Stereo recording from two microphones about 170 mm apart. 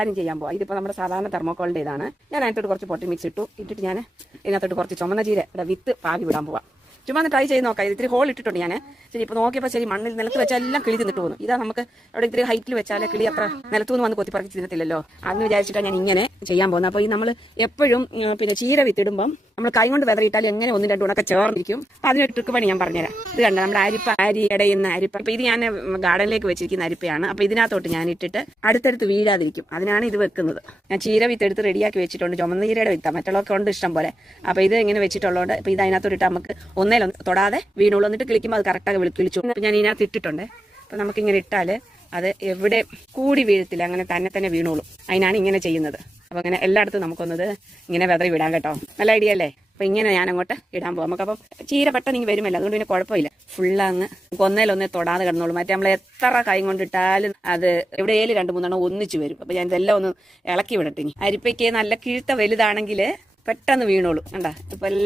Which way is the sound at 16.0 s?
30° left (ahead or behind).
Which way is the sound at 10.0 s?
15° left (ahead or behind).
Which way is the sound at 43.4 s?
Centre (ahead or behind).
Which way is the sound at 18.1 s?
35° left (ahead or behind).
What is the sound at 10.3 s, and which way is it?
Speech, 5° left (ahead or behind).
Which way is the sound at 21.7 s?
15° left (ahead or behind).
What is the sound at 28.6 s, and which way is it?
Speech, 15° left (ahead or behind).